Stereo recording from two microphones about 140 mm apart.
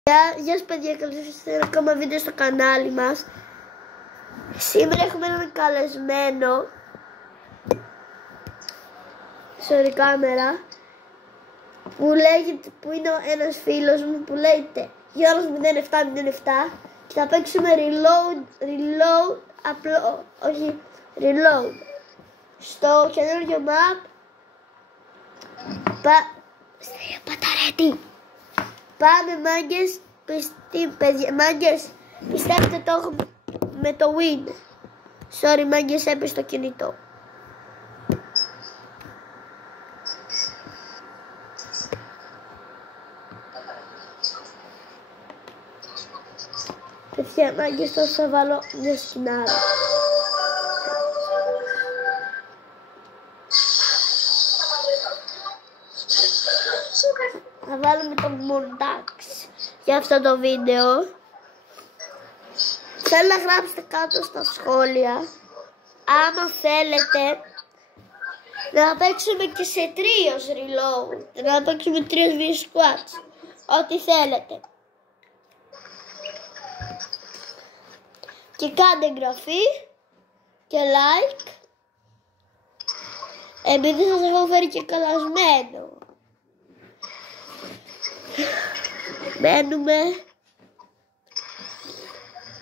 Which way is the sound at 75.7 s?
10° left (ahead or behind).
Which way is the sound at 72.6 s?
45° right (ahead or behind).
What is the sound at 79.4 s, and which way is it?
Speech, 55° right (ahead or behind).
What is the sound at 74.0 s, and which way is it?
A child's voice, 40° right (ahead or behind).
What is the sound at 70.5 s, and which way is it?
A woman's voice, 45° left (ahead or behind).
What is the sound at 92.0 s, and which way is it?
Music, 10° left (ahead or behind).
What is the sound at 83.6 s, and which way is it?
Child singing, 45° right (ahead or behind).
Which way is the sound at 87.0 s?
5° left (ahead or behind).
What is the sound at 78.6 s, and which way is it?
Child singing, 50° right (ahead or behind).